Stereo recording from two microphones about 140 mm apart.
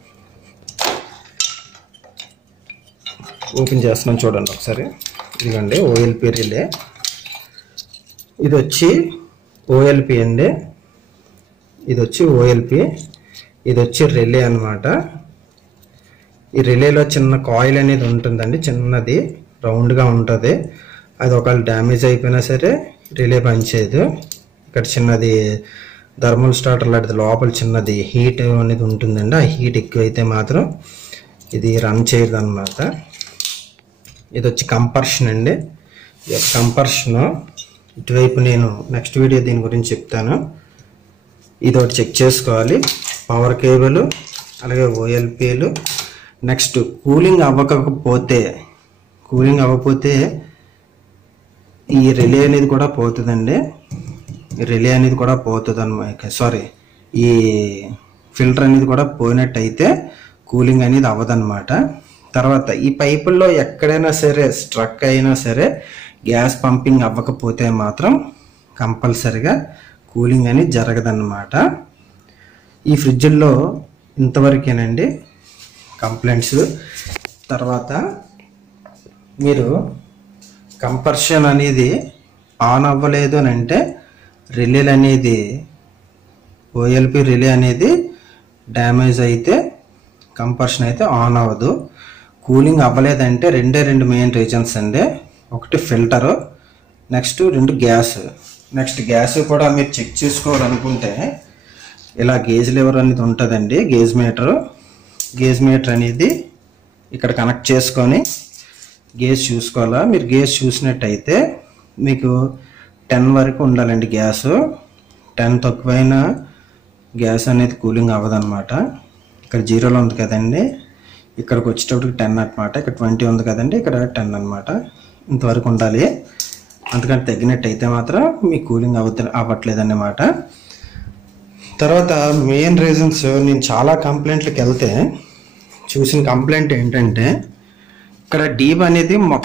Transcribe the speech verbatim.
Open చేస్తున్నాను చూడండి ఒకసారి. ఇదిగండి ఓఎల్పి రిలే, ఇది వచ్చి ఓఎల్పి అండి, ఇది వచ్చి ఓఎల్పి, ఇది వచ్చి రిలే అన్నమాట. ఈ రిలేలో చిన్న కాయిల్ అనేది ఉంటుందండి, చిన్నది రౌండ్గా ఉంటుంది. అది ఒకవేళ డ్యామేజ్ అయిపోయినా సరే రిలే పనిచేయదు. ఇక్కడ చిన్నది థర్మల్ స్టార్టర్ లాంటిది లోపల చిన్నది హీట్ అనేది ఉంటుందండి. ఆ హీట్ ఎక్కువ అయితే మాత్రం ఇది రన్ చేయదు అన్నమాట. ఇది వచ్చి కంపర్షన్ అండి. కంపర్షను ఇటువైపు నేను నెక్స్ట్ వీడియో దీని గురించి చెప్తాను. ఇది ఒకటి చెక్ చేసుకోవాలి. పవర్ కేబుల్ అలాగే ఓఎల్పీలు. నెక్స్ట్ కూలింగ్ అవ్వకపోతే కూలింగ్ అవ్వకపోతే ఈ రిలే అనేది కూడా పోతుందండి. రిలే అనేది కూడా పోతుంది అన్నమాట. సారీ, ఈ ఫిల్టర్ అనేది కూడా పోయినట్టయితే కూలింగ్ అనేది అవ్వదన్నమాట. తర్వాత ఈ పైపుల్లో ఎక్కడైనా సరే స్ట్రక్ అయినా సరే గ్యాస్ పంపింగ్ అవ్వకపోతే మాత్రం కంపల్సరిగా కూలింగ్ అనేది జరగదన్నమాట. ఈ ఫ్రిడ్జ్లో ఇంతవరకేనండి కంప్లైంట్స్. తర్వాత మీరు కంపర్షన్ అనేది ఆన్ అవ్వలేదు అని అంటే రిలేలు అనేది ఓఎల్పి రిలే అనేది డ్యామేజ్ అయితే కంపర్షన్ అయితే ఆన్ అవ్వదు. కూలింగ్ అవ్వలేదంటే రెండే రెండు మెయిన్ రీజన్స్ అండి. ఒకటి ఫిల్టరు, నెక్స్ట్ రెండు గ్యాస్. నెక్స్ట్ గ్యాస్ కూడా మీరు చెక్ చేసుకోవాలనుకుంటే ఇలా గేజ్ లివర్ అనేది ఉంటుందండి, గేజ్ మీటరు. గేజ్ మీటర్ అనేది ఇక్కడ కనెక్ట్ చేసుకొని గేజ్ చూసుకోవాలా. మీరు గేజ్ చూసినట్టయితే మీకు టెన్ వరకు ఉండాలండి గ్యాస్. టెన్ తక్కువైనా గ్యాస్ అనేది కూలింగ్ అవ్వదన్నమాట. ఇక్కడ జీరోలో ఉంది కదండి, ఇక్కడికి వచ్చేటప్పటికి టెన్ అనమాట. ఇక్కడ ట్వంటీ ఉంది కదండి, ఇక్కడ టెన్ అనమాట. ఇంతవరకు ఉండాలి. అందుకని తగ్గినట్టయితే మాత్రం మీ కూలింగ్ అవ్వ అవ్వట్లేదు అన్నమాట. తర్వాత మెయిన్ రీజన్స్ నేను చాలా కంప్లైంట్లకు వెళ్తే చూసిన కంప్లైంట్ ఏంటంటే ఇక్కడ డీప్ అనేది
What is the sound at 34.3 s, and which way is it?
Speech, 15° right (ahead or behind).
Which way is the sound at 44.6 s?
15° right (ahead or behind).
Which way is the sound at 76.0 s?
25° right (ahead or behind).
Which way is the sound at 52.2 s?
15° right (ahead or behind).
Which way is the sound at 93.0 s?
15° right (ahead or behind).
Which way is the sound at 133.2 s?
20° right (ahead or behind).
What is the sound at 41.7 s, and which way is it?
Speech, 15° right (ahead or behind).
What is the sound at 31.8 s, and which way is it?
Speech, 10° right (ahead or behind).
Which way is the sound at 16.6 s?
15° right (ahead or behind).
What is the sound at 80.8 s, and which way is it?
Speech, 25° right (ahead or behind).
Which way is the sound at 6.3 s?
25° right (ahead or behind).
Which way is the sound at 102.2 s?
15° right (ahead or behind).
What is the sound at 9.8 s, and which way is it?
A man's voice, 15° right (ahead or behind).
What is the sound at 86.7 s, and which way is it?
Speech, 15° right (ahead or behind).